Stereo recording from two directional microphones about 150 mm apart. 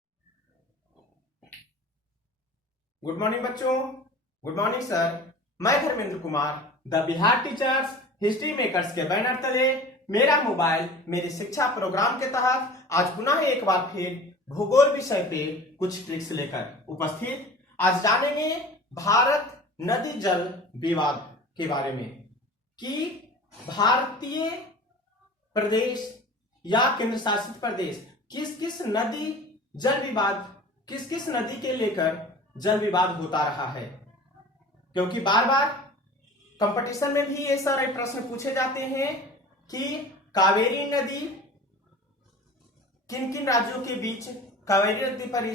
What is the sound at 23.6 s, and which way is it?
A woman's voice, 30° left (ahead or behind).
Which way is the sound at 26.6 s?
30° left (ahead or behind).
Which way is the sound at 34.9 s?
30° left (ahead or behind).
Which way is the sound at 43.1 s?
20° left (ahead or behind).